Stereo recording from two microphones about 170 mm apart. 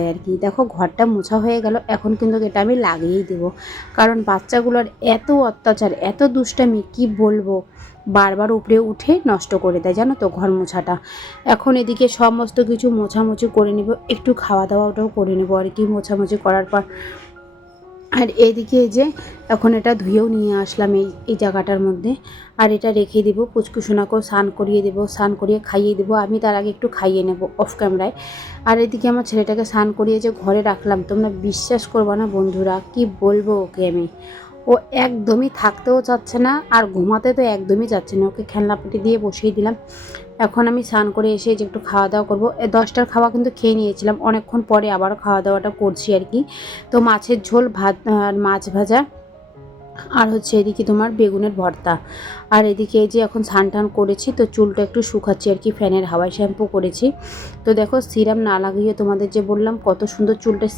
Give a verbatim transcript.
আর কি। দেখো ঘরটা মোছা হয়ে গেল, এখন কিন্তু এটা আমি লাগিয়েই দেবো, কারণ বাচ্চাগুলোর এত অত্যাচার, এত দুষ্টামি কি বলবো, বারবার উপরে উঠে নষ্ট করে দেয় জানো তো ঘর মোছাটা। এখন এদিকে সমস্ত কিছু মোছামুছি করে নেব, একটু খাওয়া দাওয়াটাও করে নেবো আর কি মোছামুছি করার পর। আর এদিকে যে এখন এটা ধুয়েও নিয়ে আসলাম এই এই জায়গাটার মধ্যে, আর এটা রেখে দেবো, পুচকুসোনাকেও স্নান করিয়ে দেবো, স্নান করিয়ে খাইয়ে দেবো, আমি তার আগে একটু খাইয়ে নেব অফ ক্যামেরায়। আর এদিকে আমার ছেলেটাকে স্নান করিয়ে যে ঘরে রাখলাম, তোমরা বিশ্বাস করবে না বন্ধুরা, কি বলবো ওকে আমি, ও একদমই থাকতেও চাচ্ছে না আর ঘুমাতে তো একদমই যাচ্ছে না, ওকে খেলনাপাটি দিয়ে বসিয়ে দিলাম। এখন আমি স্নান করে এসে যে একটু খাওয়া দাওয়া করবো, দশটার খাওয়া কিন্তু খেয়ে নিয়েছিলাম, অনেকক্ষণ পরে আবারও খাওয়া দাওয়াটা করছি আর কি। তো মাছের ঝোল, ভাত আর মাছ ভাজা, আর হচ্ছে এদিকে তোমার বেগুনের ভর্তা। আর এদিকে যে এখন স্নান টান করেছি, তো চুলটা একটু শুকাচ্ছি আর কি, ফ্যানের হাওয়ায় শ্যাম্পু করেছি। তো দেখো সিরাম না লাগিয়ে তোমাদের যে বললাম কত সুন্দর চুলটা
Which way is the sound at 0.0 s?
25° left (ahead or behind).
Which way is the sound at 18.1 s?
20° left (ahead or behind).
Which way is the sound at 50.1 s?
25° left (ahead or behind).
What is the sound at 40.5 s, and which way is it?
A woman's voice, 20° left (ahead or behind).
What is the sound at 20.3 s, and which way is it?
A woman's voice, 20° left (ahead or behind).